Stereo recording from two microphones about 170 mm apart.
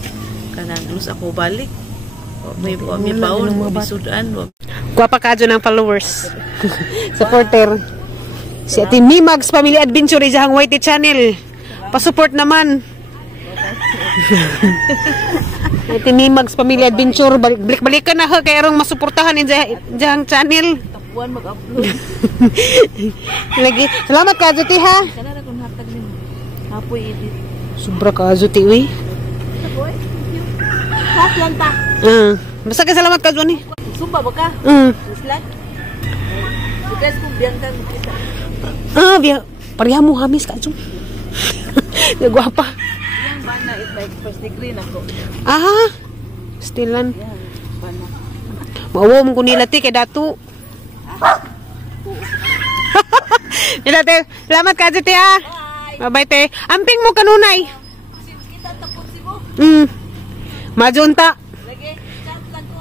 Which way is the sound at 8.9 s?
20° left (ahead or behind).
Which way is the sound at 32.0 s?
15° left (ahead or behind).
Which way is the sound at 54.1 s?
15° left (ahead or behind).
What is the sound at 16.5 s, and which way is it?
Speech, 35° left (ahead or behind).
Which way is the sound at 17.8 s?
Centre (ahead or behind).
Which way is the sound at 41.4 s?
5° left (ahead or behind).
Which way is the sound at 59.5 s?
15° left (ahead or behind).